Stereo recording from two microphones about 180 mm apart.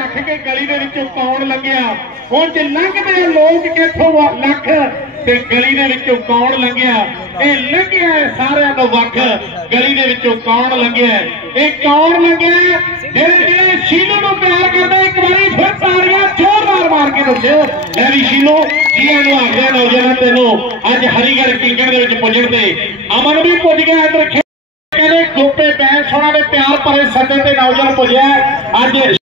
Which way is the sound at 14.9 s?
40° right (ahead or behind).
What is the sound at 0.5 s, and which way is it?
A man's voice, 55° right (ahead or behind).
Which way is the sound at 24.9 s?
35° right (ahead or behind).